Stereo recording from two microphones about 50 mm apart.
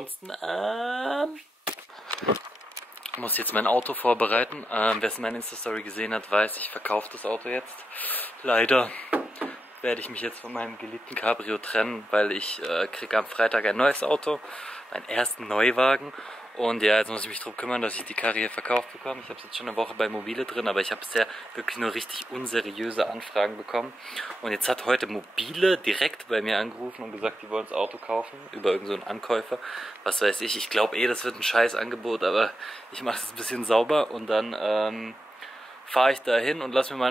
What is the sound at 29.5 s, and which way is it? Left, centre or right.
Speech, centre.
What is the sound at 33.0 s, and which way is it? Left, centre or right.
Speech, centre.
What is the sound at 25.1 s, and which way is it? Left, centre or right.
Speech, centre.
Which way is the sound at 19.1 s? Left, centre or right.
Centre.